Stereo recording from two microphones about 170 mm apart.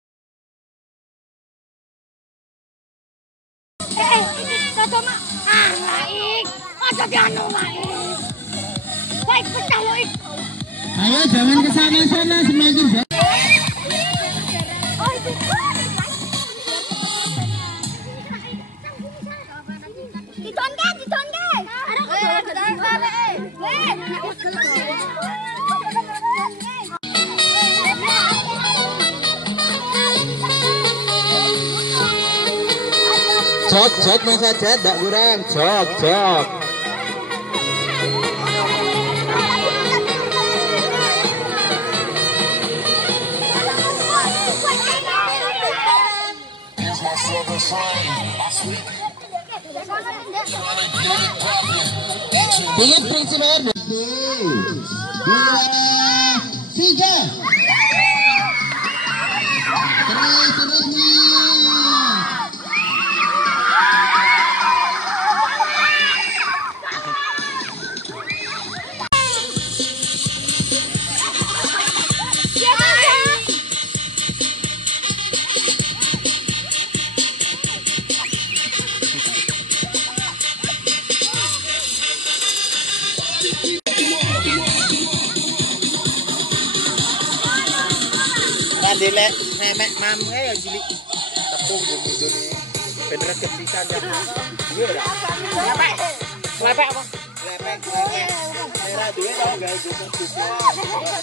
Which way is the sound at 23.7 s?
35° right (ahead or behind).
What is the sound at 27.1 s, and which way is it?
Music, 25° left (ahead or behind).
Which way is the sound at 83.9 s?
35° right (ahead or behind).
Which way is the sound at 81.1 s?
45° right (ahead or behind).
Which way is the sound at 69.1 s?
40° right (ahead or behind).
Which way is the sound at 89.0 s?
50° left (ahead or behind).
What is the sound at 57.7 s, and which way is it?
Music, 5° left (ahead or behind).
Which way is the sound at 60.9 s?
55° left (ahead or behind).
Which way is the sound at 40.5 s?
5° right (ahead or behind).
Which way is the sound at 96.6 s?
75° right (ahead or behind).